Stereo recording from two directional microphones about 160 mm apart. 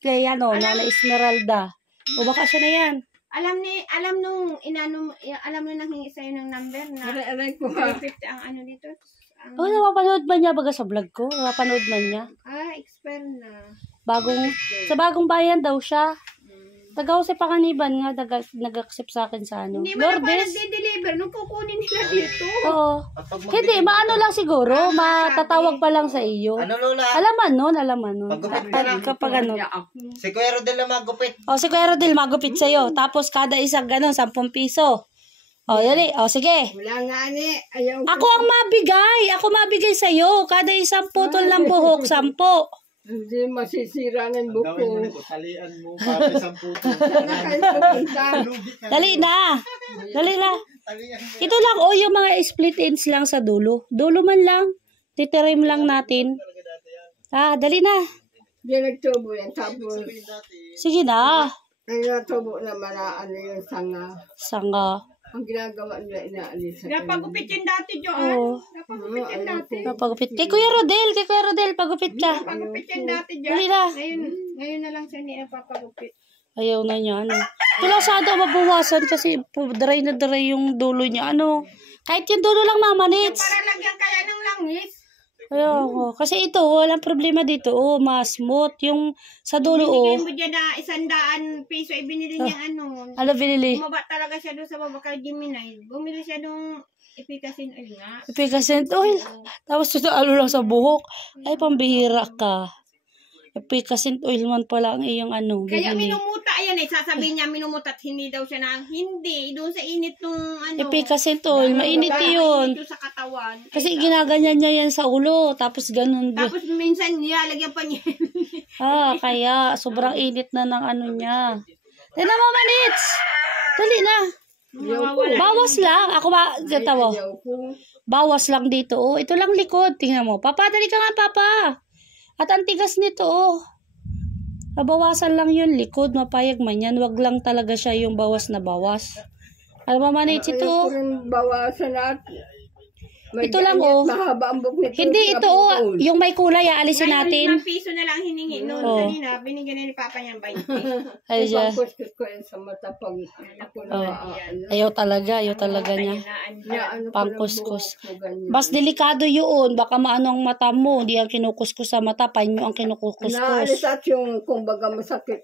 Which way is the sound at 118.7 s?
50° right (ahead or behind).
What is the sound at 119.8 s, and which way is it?
Speech, 10° right (ahead or behind).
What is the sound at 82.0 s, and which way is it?
A child's voice, 30° right (ahead or behind).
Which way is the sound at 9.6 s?
Centre (ahead or behind).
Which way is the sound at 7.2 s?
35° right (ahead or behind).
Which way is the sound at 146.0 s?
55° right (ahead or behind).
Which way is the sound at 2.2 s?
40° right (ahead or behind).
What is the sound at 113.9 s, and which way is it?
Speech, 55° right (ahead or behind).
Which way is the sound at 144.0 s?
5° right (ahead or behind).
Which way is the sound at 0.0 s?
20° right (ahead or behind).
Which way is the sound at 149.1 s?
50° left (ahead or behind).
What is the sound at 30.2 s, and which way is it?
Speech, 90° right.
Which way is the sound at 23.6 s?
5° right (ahead or behind).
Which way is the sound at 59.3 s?
10° right (ahead or behind).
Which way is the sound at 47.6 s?
30° right (ahead or behind).